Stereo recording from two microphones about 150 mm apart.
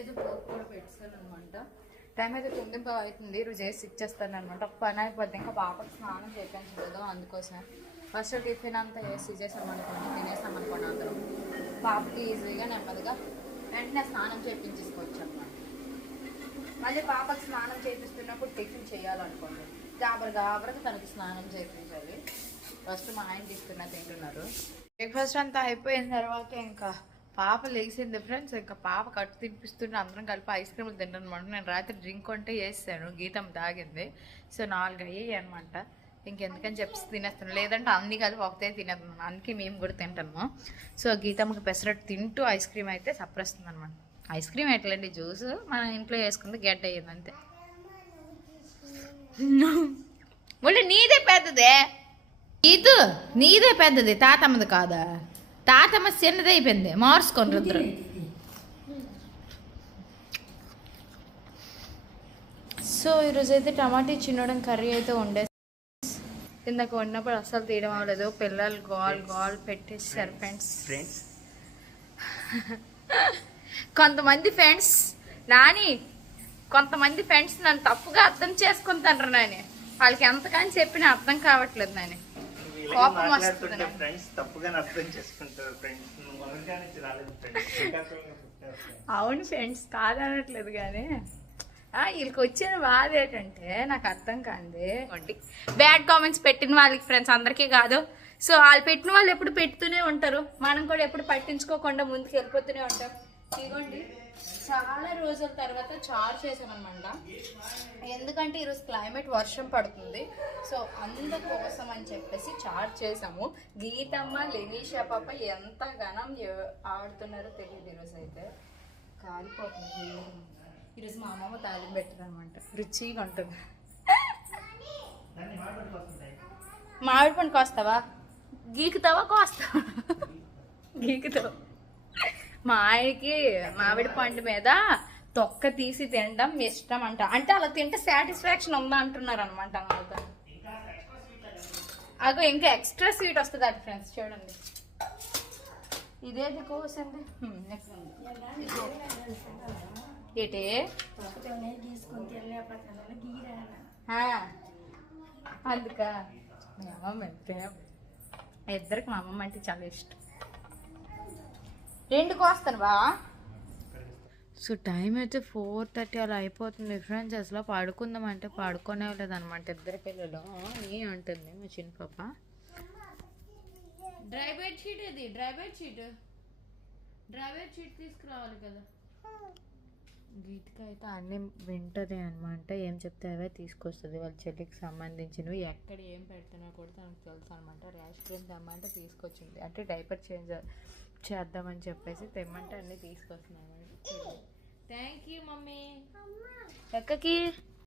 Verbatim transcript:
పోపు కూడా పెట్టాను అనమాట. టైం అయితే తొమ్మిది పావు అవుతుంది. ఈరోజు చేసి ఇచ్చేస్తాను అనమాట. ఒక పని అయిపోద్ది. ఇంకా పాపకు స్నానం చేయించలేదు, అందుకోసం ఫస్ట్ టిఫిన్ అంతా వేసి ఇచ్చేసామనుకోండి, తినేసాం అనుకోండి అందరం. పాపకి ఈజీగా నెమ్మదిగా వెంటనే స్నానం చేయించేసుకోవచ్చు అనమాట. మళ్ళీ పాపకి స్నానం చేపిస్తున్నప్పుడు టిఫిన్ చేయాలనుకోండి, గాబర గాబరకు తనకి స్నానం చేయించాలి. ఫస్ట్ మా ఆయన తీసుకున్న తింటున్నారు. బ్రేక్ఫాస్ట్ అంతా అయిపోయిన తర్వాత ఇంకా పాప లేచింది ఫ్రెండ్స్. ఇంకా పాప కట్టు తినిపిస్తుంటే అందరం కలిపి ఐస్ క్రీమ్లు తింటాను అనమాట. నేను రాత్రి డ్రింక్ కొంటే వేసాను, గీతం తాగింది. సో నాలుగు అయ్యాయి అనమాట. ఇంకెందుకని చెప్పి తినేస్తాను, లేదంటే అన్ని కలిపి ఒకటే తినేస్తాను. అందుకే మేము కూడా తింటాము. సో గీతంకి పెసరట్టు తింటూ ఐస్ క్రీమ్ అయితే సప్రేస్తుంది అనమాట. ఐస్ క్రీమ్ ఎట్లండి, జ్యూస్ మన ఇంట్లో వేసుకుంది గడ్డ అయ్యింది అంతే. మళ్ళీ నీదే పెద్దదే, గీతు నీదే పెద్దది, తాతమ్మది కాదా? తాతమ్మ చిన్నది అయిపోయింది, మార్చుకోండి ఇద్దరు. సో ఈరోజు అయితే టమాటీ చిన్నడం కర్రీ అయితే వండేసి ఇందాక వండినప్పుడు అస్సలు తీయడం అవ్వలేదు. పిల్లలు గోల్ గోల్ పెట్టేసారు ఫ్రెండ్స్. ఫ్రెండ్స్ కొంతమంది ఫ్రెండ్స్ నాని కొంతమంది ఫ్రెండ్స్ నన్ను తప్పుగా అర్థం చేసుకుంటారు. నాని వాళ్ళకి ఎంతకని చెప్పినా అర్థం కావట్లేదు. నాని కోపం వస్తుంది. అవును ఫ్రెండ్స్, కాదనట్లేదు కానీ వీళ్ళకి వచ్చిన బాధ ఏంటంటే నాకు అర్థం కాంది. బ్యాడ్ కామెంట్స్ పెట్టిన వాళ్ళకి ఫ్రెండ్స్ అందరికీ కాదు. సో వాళ్ళు పెట్టిన వాళ్ళు ఎప్పుడు పెడుతూనే ఉంటారు, మనం కూడా ఎప్పుడు పట్టించుకోకుండా ముందుకు వెళ్ళిపోతూనే ఉంటాం. ఇదిగోండి చాలా రోజుల తర్వాత చారు చేశాను అనమాట. ఎందుకంటే ఈరోజు క్లైమేట్ వర్షం పడుతుంది, సో అందుకోసం అని చెప్పేసి చారు చేసాము. గీతమ్మ లెనీషా పాప ఎంత ఘనం ఆడుతున్నారో తెలియదు. ఈరోజు అయితే కాలిపోతుంది. ఈరోజు మా అమ్మమ్మ తాలింపు పెట్టారు అనమాట, రుచిగా ఉంటుంది. మామిడి పండు కోస్తావా? గీకుతావా? కోస్తావా? గీకుతావా? మా ఆయనకి మామిడి పండు మీద తొక్క తీసి తినడం ఇష్టం అంట. అంటే అలా తింటే సాటిస్ఫాక్షన్ ఉందా అంటున్నారు అనమాట. అన్నమాట అగో ఇంకా ఎక్స్ట్రా స్వీట్ వస్తుంది అది ఫ్రెండ్స్. చూడండి ఇదేది కోసండి ఏటే అందుక మా అమ్మమ్మ ఇద్దరికి మా అమ్మమ్మ అంటే చాలా ఇష్టం. రెండు కోస్తాను బా. సో టైం అయితే ఫోర్ థర్టీ అలా అయిపోతుంది ఫ్రెండ్స్. అసలు పడుకుందాం అంటే పడుకునే లేదు అనమాట. ఇద్దరు పిల్లలు నీ ఉంటుంది మా చిన్న పాప. డ్రై బెడ్ షీట్ ఇది, dry bed sheet dry bed sheet తీసుకురావాలి కదా. గీతకి అయితే అన్నీ వింటది అనమాట. ఏం చెప్తే అవే తీసుకొస్తుంది. వాళ్ళ చెల్లికి సంబంధించినవి ఎక్కడ ఏం పెడుతున్నా కూడా తనకు తెలుసు అనమాట. ర్యాష్ క్రీమ్ తెమ్మంటే తీసుకొచ్చింది, అంటే డైపర్ చేంజ్ చేద్దామని చెప్పేసి తెమ్మంటే అన్నీ తీసుకొస్తున్నాను. Thank you mummy. ఎక్కకి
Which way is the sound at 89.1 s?
15° left (ahead or behind).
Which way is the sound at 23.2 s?
25° left (ahead or behind).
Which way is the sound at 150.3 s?
10° left (ahead or behind).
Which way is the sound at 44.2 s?
10° left (ahead or behind).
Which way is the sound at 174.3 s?
80° left.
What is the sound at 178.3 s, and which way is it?
A woman's voice, 80° left.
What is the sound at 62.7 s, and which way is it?
A woman's voice, 5° right (ahead or behind).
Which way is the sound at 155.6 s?
15° left (ahead or behind).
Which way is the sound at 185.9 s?
45° left (ahead or behind).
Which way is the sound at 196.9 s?
Centre (ahead or behind).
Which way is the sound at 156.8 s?
25° left (ahead or behind).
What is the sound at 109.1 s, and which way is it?
A woman's voice, 15° left (ahead or behind).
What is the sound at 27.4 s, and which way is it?
A woman's voice, 20° right (ahead or behind).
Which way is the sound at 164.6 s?
5° left (ahead or behind).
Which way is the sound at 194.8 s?
60° left (ahead or behind).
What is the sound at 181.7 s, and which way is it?
Speech, 10° left (ahead or behind).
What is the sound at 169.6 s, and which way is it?
Speech, 20° left (ahead or behind).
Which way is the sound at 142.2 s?
5° left (ahead or behind).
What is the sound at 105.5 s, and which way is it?
A woman's voice, 35° left (ahead or behind).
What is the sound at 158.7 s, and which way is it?
Speech, 15° left (ahead or behind).